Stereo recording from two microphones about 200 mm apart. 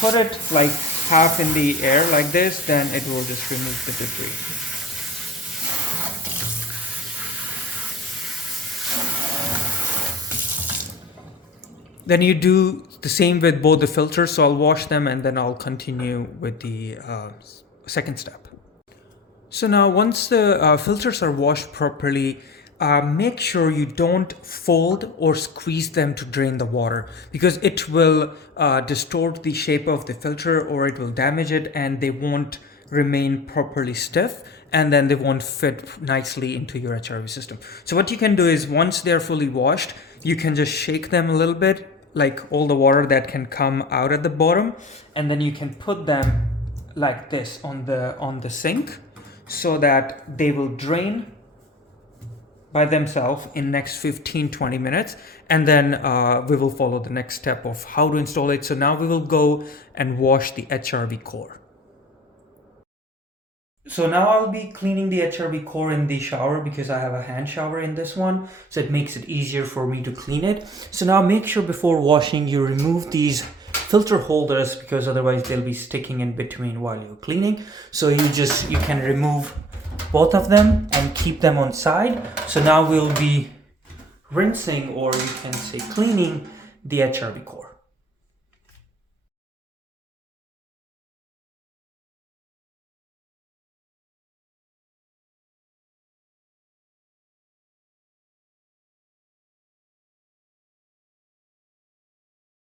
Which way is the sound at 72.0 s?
25° right (ahead or behind).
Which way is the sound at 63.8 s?
5° right (ahead or behind).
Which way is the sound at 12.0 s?
50° left (ahead or behind).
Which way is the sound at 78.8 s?
5° right (ahead or behind).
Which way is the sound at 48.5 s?
45° left (ahead or behind).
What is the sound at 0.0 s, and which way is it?
Speech, 20° left (ahead or behind).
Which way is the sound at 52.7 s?
35° left (ahead or behind).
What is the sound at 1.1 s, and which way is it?
A man's voice, 40° left (ahead or behind).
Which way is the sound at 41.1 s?
55° left (ahead or behind).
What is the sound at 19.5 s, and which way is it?
Speech, 55° left (ahead or behind).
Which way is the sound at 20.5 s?
55° left (ahead or behind).